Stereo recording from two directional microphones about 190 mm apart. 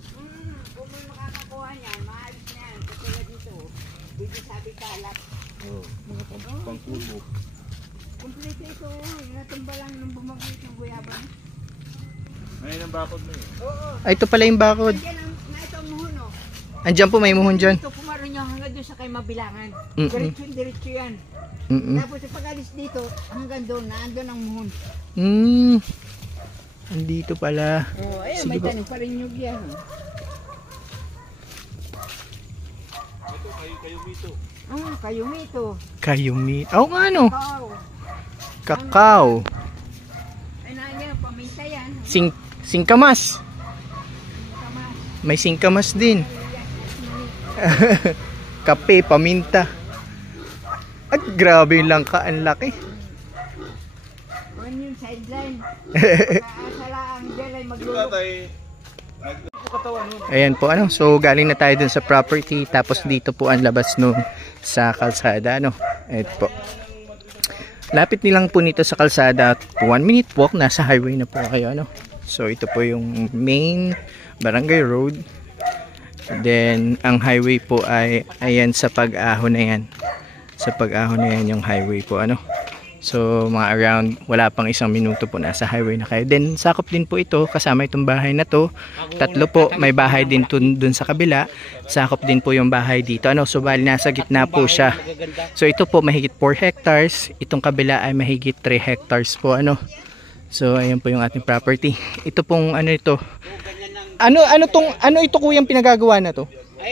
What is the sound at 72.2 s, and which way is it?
Speech, 10° right (ahead or behind).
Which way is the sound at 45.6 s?
5° right (ahead or behind).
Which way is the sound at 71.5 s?
30° right (ahead or behind).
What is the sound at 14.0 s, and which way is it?
Speech, 15° right (ahead or behind).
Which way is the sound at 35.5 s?
10° right (ahead or behind).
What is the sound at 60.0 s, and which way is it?
Speech, 10° right (ahead or behind).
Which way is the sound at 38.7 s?
20° right (ahead or behind).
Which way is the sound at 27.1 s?
15° right (ahead or behind).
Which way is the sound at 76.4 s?
5° right (ahead or behind).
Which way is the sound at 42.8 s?
25° right (ahead or behind).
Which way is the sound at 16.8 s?
Centre (ahead or behind).